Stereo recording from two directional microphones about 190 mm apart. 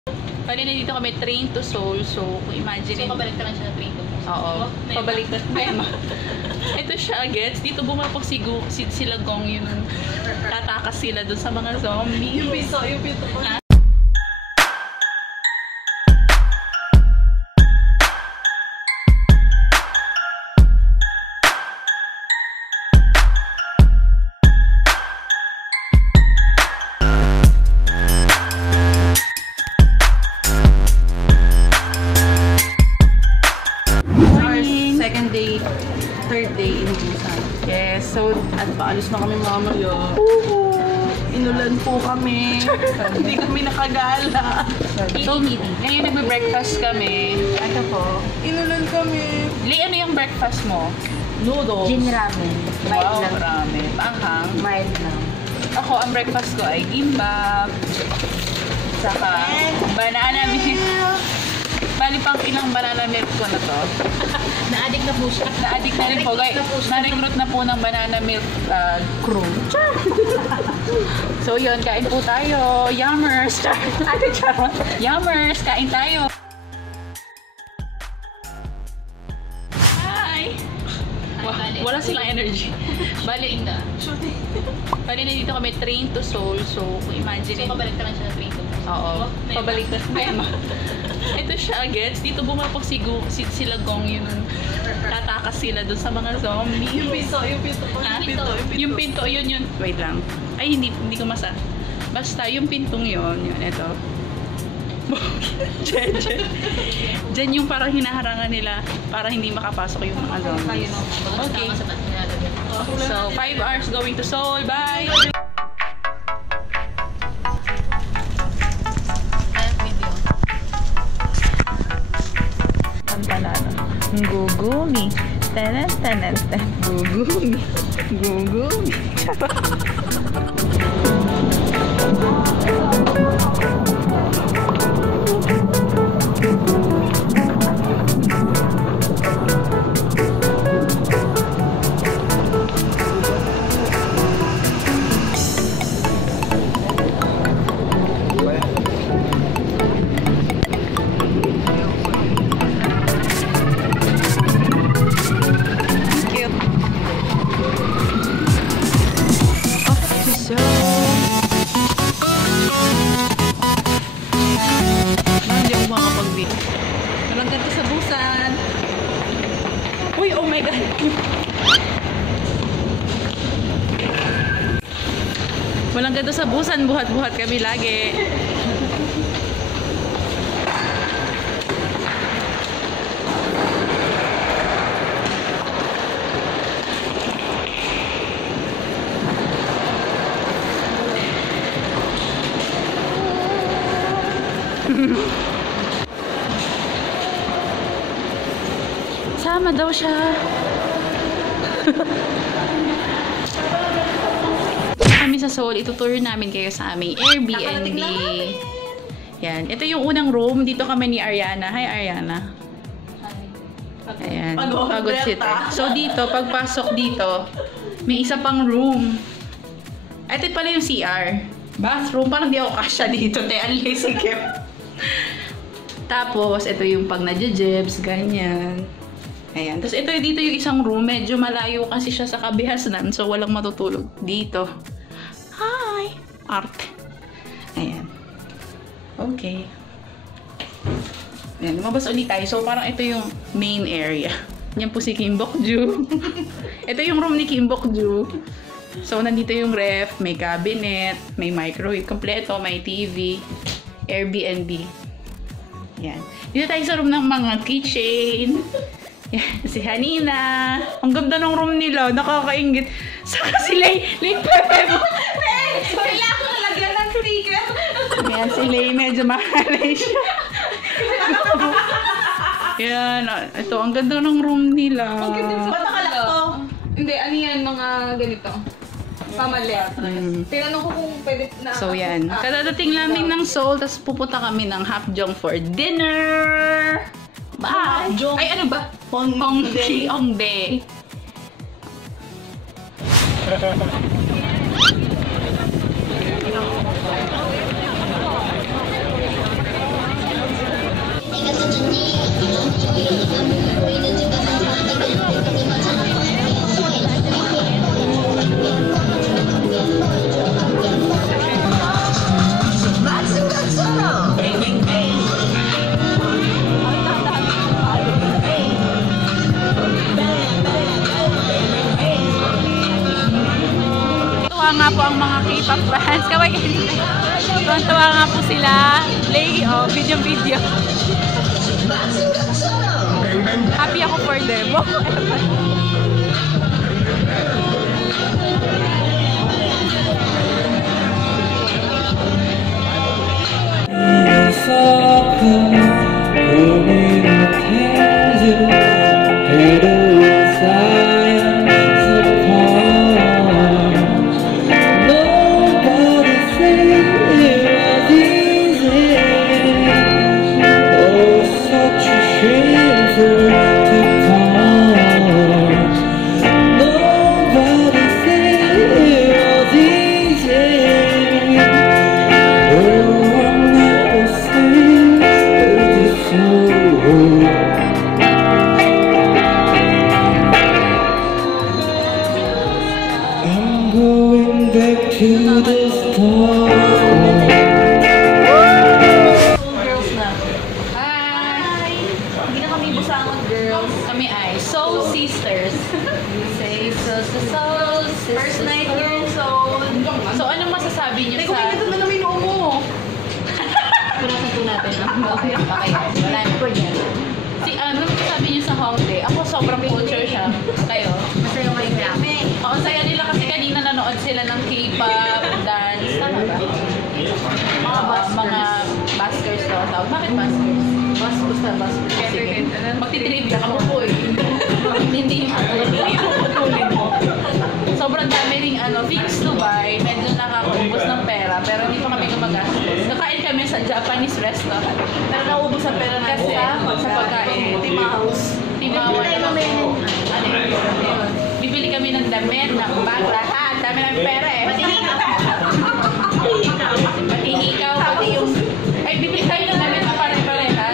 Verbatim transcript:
Pali na dito kami train to Seoul. So, kung imagine... So, pabalik ka lang siya na train to Seoul. Oo. Pabalik na. Ito siya, gets. Dito bumapag si, si, sila Gong yun. Tatakas sila dun sa mga zombies. Yung piso, yung piso ko. Ah? Third day in Busan. Yes, so at paalis na kami mamaya. Uhu! Inulan po kami. Hindi kami nakagala. So, ngayon nagbe-breakfast kami. Ano po? Inulan kami. Li, ano yung breakfast mo? Noodles. Jin ramen. Wow, ramen. Maanghang. Mild lang. Ako, ang breakfast ko ay gimbap. Saka, banana milk. Bali pang ilang banana milk ko na to. Na-addict na po siya. Na-addict na rin po. Na-recruit na po ng banana milk uh, crew. So yun, kain po tayo. Yummers! Ate Charot! Yummers! Kain tayo! Hi! Wow, wala silang energy. Bali, bali na dito kami train to Seoul. So kung imagine... So pabalik ka lang siya na train to Seoul. Oo. Pabalik na. Ito siya, gets. Dito bumapag si, si, sila Gong yun. Tatakas sila dun sa mga zombies. Yung piso, yung pinto. Ah, pinto, yung pinto. Yung pinto, yun yun. Wait lang. Ay, hindi, hindi ko masa. Basta, yung pintong yun, yun, ito. Diyan, diyan. Diyan yung parang hinaharangan nila para hindi makapasok yung mga zombies. Okay. So, five hours going to Seoul. Bye! Gugumi. Tanan, tanan, tanan. Gugumi. Gugumi. Walang ganito sa Busan, buhat-buhat kami lagi. Sama daw siya. Kami sa Seoul, itutour namin kayo sa aming Airbnb. Yan. Ito yung unang room. Dito kami ni Ariana. Hi, Ariana. Hi. Ayan. Pagod, Pagod siya. So, dito, pagpasok dito, may isa pang room. Ito pala yung C R. Bathroom. Parang di ako kasya dito. Te, alay, sige. Tapos, ito yung pag nadya-jibs. Ganyan. Ayan. Tapos, ito dito yung isang room. Medyo malayo kasi siya sa kabihasnan. So, walang matutulog dito. Hi! Arte. Ayan. Okay. Ayan, lumabas ulit tayo. So, parang ito yung main area. Yan po si Kim Bok-ju. Ito yung room ni Kim Bok-ju. So, nandito yung ref, may cabinet, may microwave kompleto, may T V, Airbnb. Yan. Dito tayo sa room ng mga keychain. Yan, si Hanina. Ang ganda ng room nila. Nakakaingit. Saka si Lay. Lay Pepe mo. Kailangan ko nalagyan ng sticker. Yan, si Lay. Medyo mahalay siya. Yan. Ito, ang ganda ng room nila. Ang ganda. Ba't nakalak to? Hindi, ano yan? Mga ganito. Pamalit. Mm. Tinanong ko kung pwede na... So, yan. Ah, kadadating namin ng Seoul, tapos pupunta kami ng Hapjeong for dinner! Bye! Hapjeong. Ay, ano ba? Hongdae. Hongdae. Nga po ang mga K-pop fans. Kaway tuwa nga po sila. Lay, oh, video video. Happy ako for them. First night here in Seoul. So, anong masasabi niyo sa... Teka, may na namin noo mo. Punasan po natin. Okay, okay. Wala yung po niya. Si, ano masasabi niyo sa Hongdae? Ako, sobrang culture siya. Kayo? Masaya ko yung kami. Oo, saya nila kasi kanina nanood sila ng K-pop, dance. Tama ba? Mga, uh, mga baskers daw. Tawag. Bakit baskers? Baskers na baskers. Sige. Magtitrivia ka mo po eh. Hindi yung putulin mo. Sobrang dami ring ano, things to buy, medyo nakakaubos ng pera, pero hindi pa kami gumagastos. Kakain kami sa Japanese restaurant, pero naubos ang pera natin kasi sa pagkain. Timahouse. Timahouse. Ano yun? Bibili kami ng damit, ng bag, lahat. Dami ng pera eh. Patihikaw. Patihikaw. Pati yung... Ay, bibili tayo ng damit na pare-parehas.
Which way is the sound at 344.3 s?
10° left (ahead or behind).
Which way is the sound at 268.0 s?
Centre (ahead or behind).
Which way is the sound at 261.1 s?
5° left (ahead or behind).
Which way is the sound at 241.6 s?
Centre (ahead or behind).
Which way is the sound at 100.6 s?
5° left (ahead or behind).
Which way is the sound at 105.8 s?
20° left (ahead or behind).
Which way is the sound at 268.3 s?
15° left (ahead or behind).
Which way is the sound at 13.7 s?
Centre (ahead or behind).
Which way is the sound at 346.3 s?
5° left (ahead or behind).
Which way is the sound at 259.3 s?
15° left (ahead or behind).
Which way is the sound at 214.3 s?
5° right (ahead or behind).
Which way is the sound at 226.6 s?
15° left (ahead or behind).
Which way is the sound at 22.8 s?
Centre (ahead or behind).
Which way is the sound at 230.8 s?
10° left (ahead or behind).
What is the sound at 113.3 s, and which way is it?
Speech, 15° left (ahead or behind).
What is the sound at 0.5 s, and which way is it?
Speech, 15° left (ahead or behind).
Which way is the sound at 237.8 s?
5° left (ahead or behind).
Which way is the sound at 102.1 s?
25° left (ahead or behind).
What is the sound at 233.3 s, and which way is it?
A woman's voice, 15° left (ahead or behind).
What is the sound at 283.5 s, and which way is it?
A woman's voice, 15° right (ahead or behind).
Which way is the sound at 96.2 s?
10° left (ahead or behind).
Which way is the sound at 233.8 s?
5° right (ahead or behind).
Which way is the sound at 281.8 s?
5° left (ahead or behind).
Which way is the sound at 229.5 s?
Centre (ahead or behind).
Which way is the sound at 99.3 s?
20° left (ahead or behind).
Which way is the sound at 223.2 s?
5° left (ahead or behind).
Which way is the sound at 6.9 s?
15° left (ahead or behind).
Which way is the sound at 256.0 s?
Centre (ahead or behind).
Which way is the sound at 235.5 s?
5° right (ahead or behind).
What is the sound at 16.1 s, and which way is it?
Music, centre (ahead or behind).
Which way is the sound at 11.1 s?
10° left (ahead or behind).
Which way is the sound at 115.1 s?
Centre (ahead or behind).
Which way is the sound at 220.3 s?
5° right (ahead or behind).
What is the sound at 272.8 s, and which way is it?
Speech, centre (ahead or behind).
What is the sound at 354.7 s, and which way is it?
Music, centre (ahead or behind).